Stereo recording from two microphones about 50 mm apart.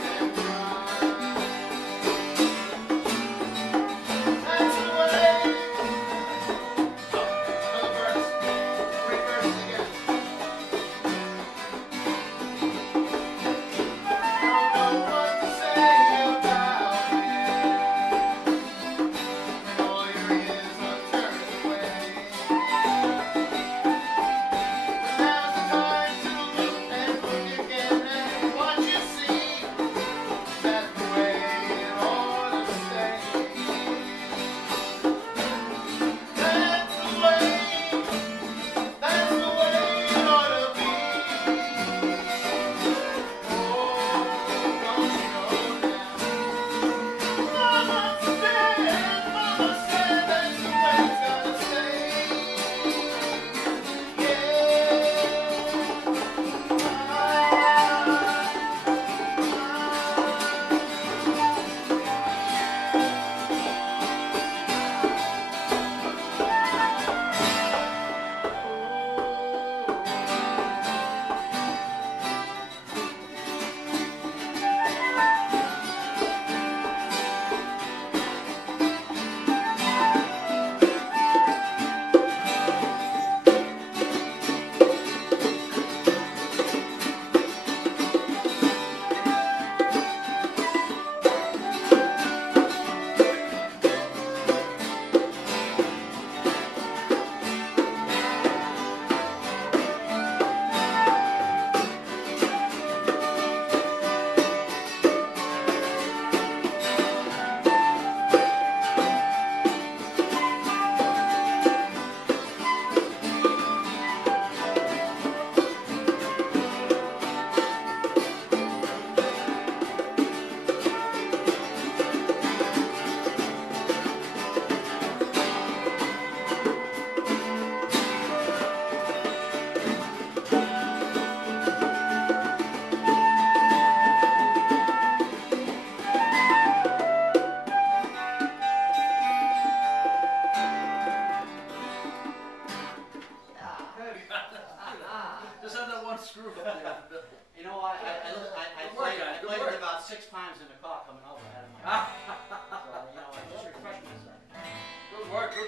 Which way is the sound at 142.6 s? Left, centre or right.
Centre.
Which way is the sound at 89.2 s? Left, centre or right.
Centre.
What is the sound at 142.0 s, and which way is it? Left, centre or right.
Music, centre.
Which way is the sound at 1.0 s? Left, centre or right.
Centre.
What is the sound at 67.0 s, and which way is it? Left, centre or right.
Music, centre.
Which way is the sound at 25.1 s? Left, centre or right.
Centre.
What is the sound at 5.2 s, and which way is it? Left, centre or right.
Music, centre.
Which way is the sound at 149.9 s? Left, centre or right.
Centre.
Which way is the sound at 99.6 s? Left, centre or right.
Centre.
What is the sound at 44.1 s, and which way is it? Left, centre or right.
Music, centre.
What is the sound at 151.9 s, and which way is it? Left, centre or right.
Music, centre.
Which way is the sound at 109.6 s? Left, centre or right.
Centre.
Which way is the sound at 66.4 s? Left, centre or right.
Centre.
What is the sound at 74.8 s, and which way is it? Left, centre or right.
Music, centre.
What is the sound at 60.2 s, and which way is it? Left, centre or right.
Music, centre.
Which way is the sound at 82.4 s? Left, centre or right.
Centre.